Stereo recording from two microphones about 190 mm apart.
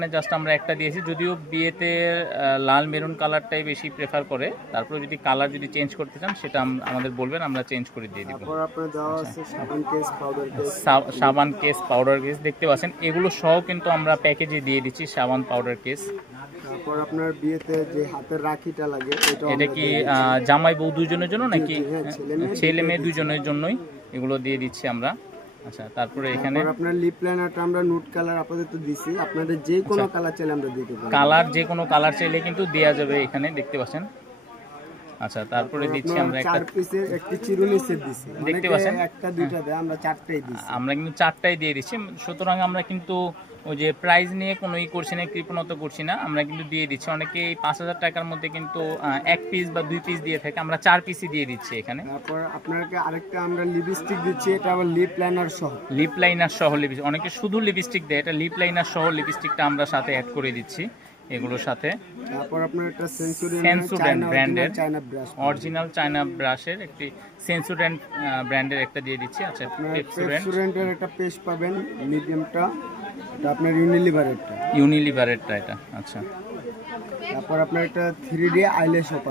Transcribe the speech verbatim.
Just আমরা একটা দিয়েছি, যদিও বিয়েতে লাল মেরুন কালারটাই বেশি প্রেফার করে, তারপরে যদি কালার যদি চেঞ্জ করতে চান সেটা আমাদের বলবেন, আমরা চেঞ্জ করে দিয়ে দিব। সাবান কেস, পাউডার কেস দেখতে পাচ্ছেন, এগুলো সহ কিন্তু আমরা প্যাকেজে দিয়ে দিচ্ছি সাবান পাউডার কেস। তারপর আপনার বিয়েতে যে হাতের রাখিটা লাগে এটা কি জামাই বউ দুইজনের জন্য নাকি ছেলে মেয়ে দুইজনের জন্যই এগুলো দিয়ে দিচ্ছি আমরা। আচ্ছা, তারপরে এখানে আপনার লিপ লাইনারটা আমরা নুট কালার আপাতত দিছি, আপনাদের যে কোনো কালার চাইলে আমরা দিতে পারি, কালার যে কোনো কালার চাইলে কিন্তু দেয়া যাবে, এখানে দেখতে পাচ্ছেন। আচ্ছা, তারপরে দিচ্ছি আমরা একটা চার পিসের একটা চিরুনি সেট দিছি, দেখতে পাচ্ছেন, একটা দুইটা দেয়, আমরা চারটাই দিছি, আমরা কিন্তু চারটাই দিয়ে দিচ্ছি। সুতরাং আমরা কিন্তু ওই যে প্রাইস নিয়ে কোনোই করছি না, কৃপণতা করছি না, আমরা কিন্তু দিয়ে দিচ্ছি। অনেকে এই পাঁচ হাজার টাকার মধ্যে কিন্তু এক পিস বা দুই পিস দিয়ে থাকে, আমরা চার পিসই দিয়ে দিচ্ছি এখানে। তারপর আপনাকে আরেকটা আমরা লিপস্টিক দিচ্ছি, এটা আবার লিপ লাইনার সহ, লিপ লাইনার সহ লিপস্টিক, অনেকে শুধু লিপস্টিক দেয়, এটা লিপ লাইনার সহ লিপস্টিকটা আমরা সাথে অ্যাড করে দিচ্ছি এগুলোর সাথে। তারপর আপনার একটা সেন্সোডেন্ট ব্র্যান্ডের অরিজিনাল চায়না ব্রাশের একটি সেন্সোডেন্ট ব্র্যান্ডের একটা দিয়ে দিচ্ছি। আচ্ছা, পেপসোডেন্টের একটা পেস্ট পাবেন মিডিয়ামটা, এটা আপনার ইউনিলিভারেরটা ইউনিলিভারেরটা এটা। আচ্ছা, তারপর আপনার একটা থ্রি ডি আইল্যাশ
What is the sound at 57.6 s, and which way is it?
Speech, 60° right (ahead or behind).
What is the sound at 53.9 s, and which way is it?
Speech, 65° right (ahead or behind).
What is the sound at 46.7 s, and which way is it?
Speech, 70° right (ahead or behind).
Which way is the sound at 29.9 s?
25° right (ahead or behind).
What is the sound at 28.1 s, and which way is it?
Speech, 30° right (ahead or behind).